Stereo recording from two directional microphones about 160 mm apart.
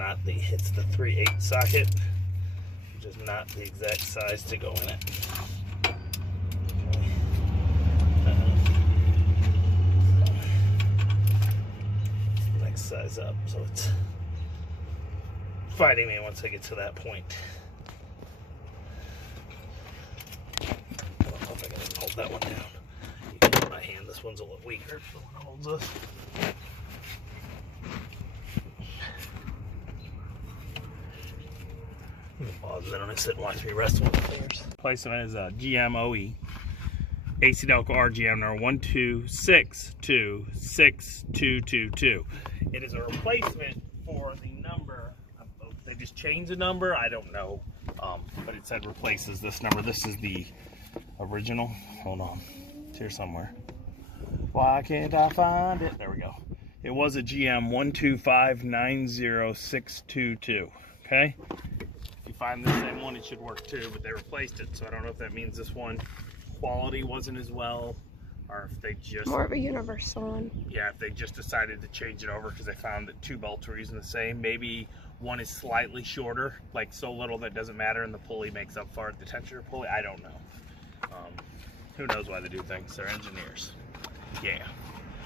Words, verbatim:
Not the, it's the three eighths socket, which is not the exact size to go in it. Next size up, so it's fighting me once I get to that point. I don't know if I can hold that one down. You can hold my hand, this one's a little weaker, the one that holds us. Pause and then I'm going to sit and watch me wrestle with the players. Placement is a G M O E A C Delco R G M number one two six two six two two two. It is a replacement for the number. They just changed the number. I don't know, um, but it said replaces this number. This is the original. Hold on, it's here somewhere. Why can't I find it? There we go. It was a G M one two five nine zero six two two. Okay. Find the same one, it should work too, but they replaced it, so I don't know if that means this one quality wasn't as well, or if they just more of a universal one. Yeah, if they just decided to change it over because they found that two bolts were using the same. Maybe one is slightly shorter, like so little that doesn't matter, and the pulley makes up for it. The tensioner pulley, I don't know. Um, who knows why they do things? They're engineers. Yeah.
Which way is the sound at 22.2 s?
20° left (ahead or behind).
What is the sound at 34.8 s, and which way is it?
Speech, 35° left (ahead or behind).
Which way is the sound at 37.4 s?
50° left (ahead or behind).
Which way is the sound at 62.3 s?
Centre (ahead or behind).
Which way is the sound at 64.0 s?
Centre (ahead or behind).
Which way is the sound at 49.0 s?
70° left (ahead or behind).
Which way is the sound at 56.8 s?
85° left.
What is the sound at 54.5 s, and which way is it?
Speech, 70° left (ahead or behind).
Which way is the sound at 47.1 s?
10° left (ahead or behind).